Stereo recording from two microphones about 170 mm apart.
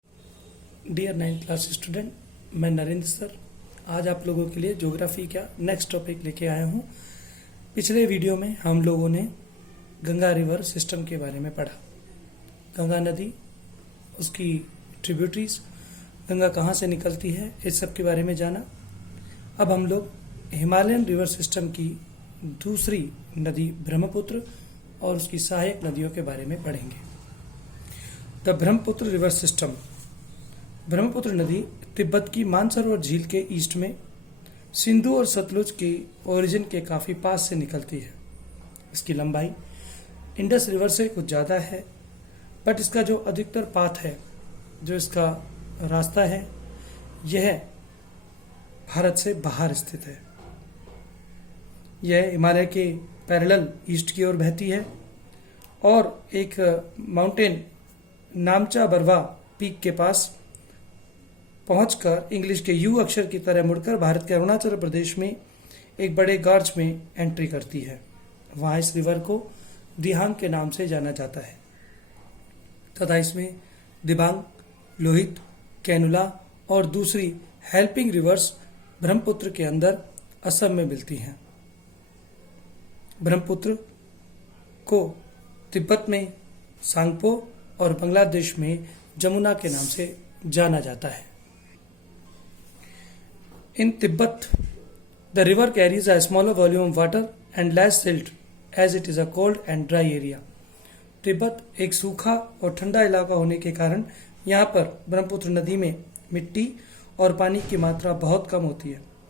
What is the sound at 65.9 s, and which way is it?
Speech, 60° left (ahead or behind).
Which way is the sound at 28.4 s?
60° left (ahead or behind).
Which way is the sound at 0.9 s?
55° left (ahead or behind).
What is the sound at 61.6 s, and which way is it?
Speech, 60° left (ahead or behind).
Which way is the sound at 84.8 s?
60° left (ahead or behind).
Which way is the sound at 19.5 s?
60° left (ahead or behind).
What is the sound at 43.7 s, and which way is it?
Speech, 55° left (ahead or behind).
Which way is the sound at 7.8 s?
55° left (ahead or behind).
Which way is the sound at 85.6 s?
60° left (ahead or behind).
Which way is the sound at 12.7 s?
55° left (ahead or behind).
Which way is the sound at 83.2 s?
60° left (ahead or behind).